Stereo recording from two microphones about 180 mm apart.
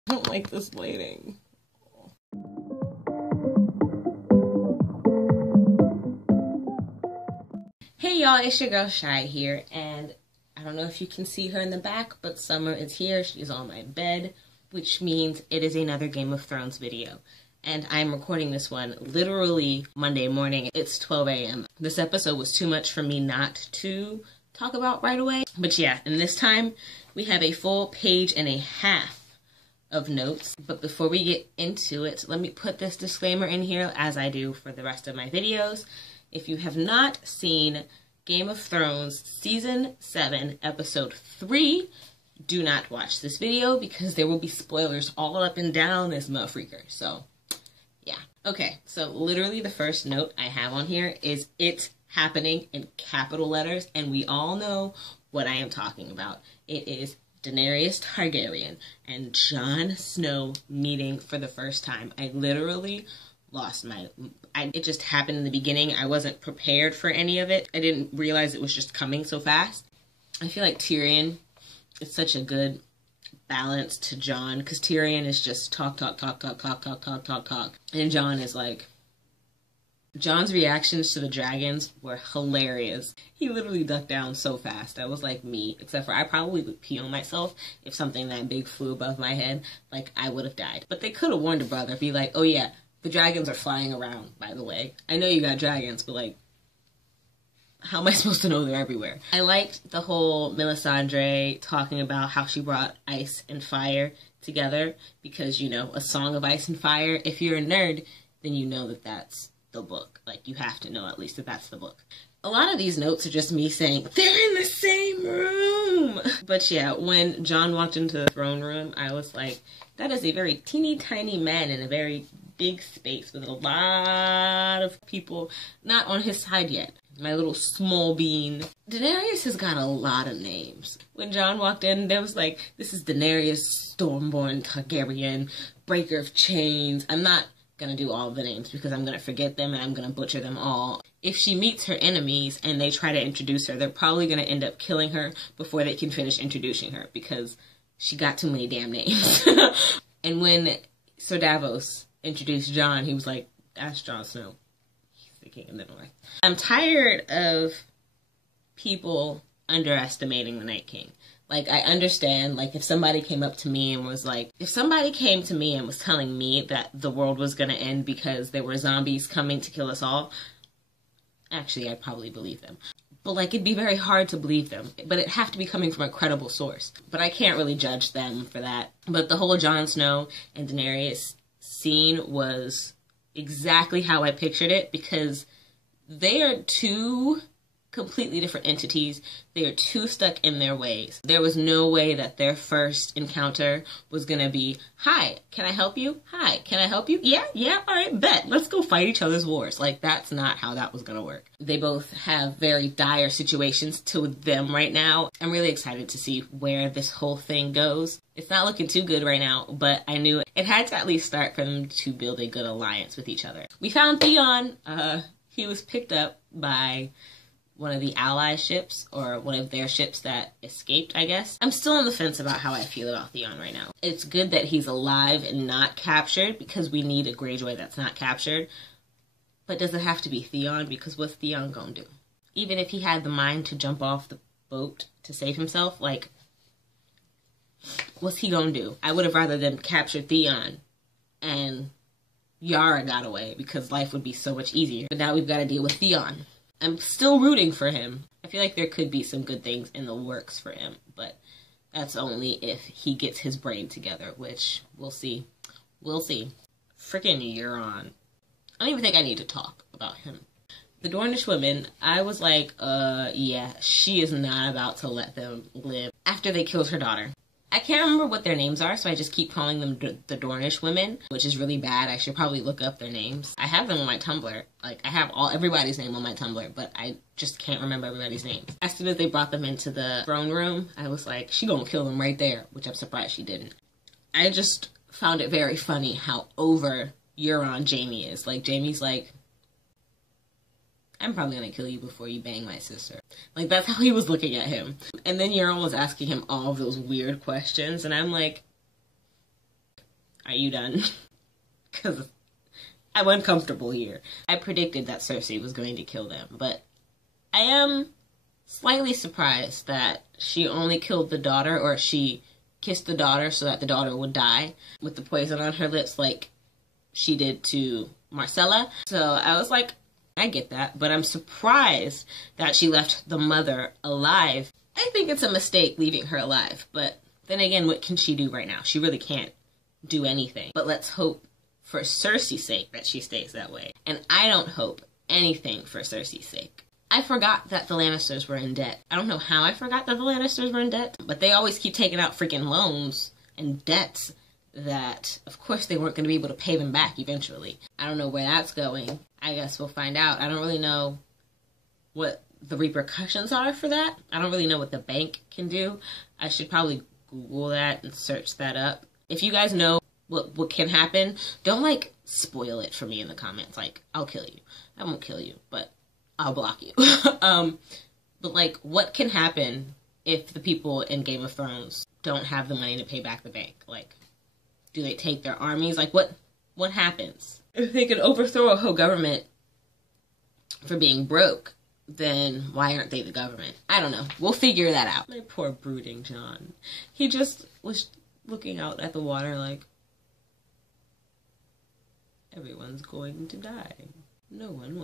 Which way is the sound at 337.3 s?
5° right (ahead or behind).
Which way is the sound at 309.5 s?
5° right (ahead or behind).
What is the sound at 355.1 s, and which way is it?
Speech, 40° left (ahead or behind).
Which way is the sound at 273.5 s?
5° right (ahead or behind).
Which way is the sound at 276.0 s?
5° right (ahead or behind).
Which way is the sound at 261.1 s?
10° right (ahead or behind).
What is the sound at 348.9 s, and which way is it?
Speech, 5° right (ahead or behind).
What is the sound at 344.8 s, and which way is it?
Speech, 5° right (ahead or behind).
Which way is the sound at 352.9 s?
5° right (ahead or behind).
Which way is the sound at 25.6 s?
5° right (ahead or behind).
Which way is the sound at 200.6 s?
5° right (ahead or behind).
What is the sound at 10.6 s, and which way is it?
Speech, 5° right (ahead or behind).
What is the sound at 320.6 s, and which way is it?
Speech, 10° right (ahead or behind).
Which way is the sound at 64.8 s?
5° right (ahead or behind).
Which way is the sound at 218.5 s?
5° right (ahead or behind).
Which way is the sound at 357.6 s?
5° right (ahead or behind).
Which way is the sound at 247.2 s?
10° right (ahead or behind).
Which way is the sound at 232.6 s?
5° right (ahead or behind).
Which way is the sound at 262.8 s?
45° left (ahead or behind).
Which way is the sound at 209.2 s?
5° right (ahead or behind).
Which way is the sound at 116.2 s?
5° right (ahead or behind).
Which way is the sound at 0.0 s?
15° right (ahead or behind).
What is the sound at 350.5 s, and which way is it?
Speech, 45° left (ahead or behind).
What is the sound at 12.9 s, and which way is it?
Speech, 10° right (ahead or behind).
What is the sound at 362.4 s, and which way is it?
Speech, 5° right (ahead or behind).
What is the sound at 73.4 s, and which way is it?
Speech, 5° right (ahead or behind).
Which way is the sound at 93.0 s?
10° right (ahead or behind).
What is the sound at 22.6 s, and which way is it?
Speech, 5° right (ahead or behind).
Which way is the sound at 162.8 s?
10° right (ahead or behind).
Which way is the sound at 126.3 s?
5° right (ahead or behind).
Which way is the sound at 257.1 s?
5° right (ahead or behind).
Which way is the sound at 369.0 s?
10° right (ahead or behind).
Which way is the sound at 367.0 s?
5° right (ahead or behind).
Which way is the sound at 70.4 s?
5° right (ahead or behind).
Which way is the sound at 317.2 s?
5° right (ahead or behind).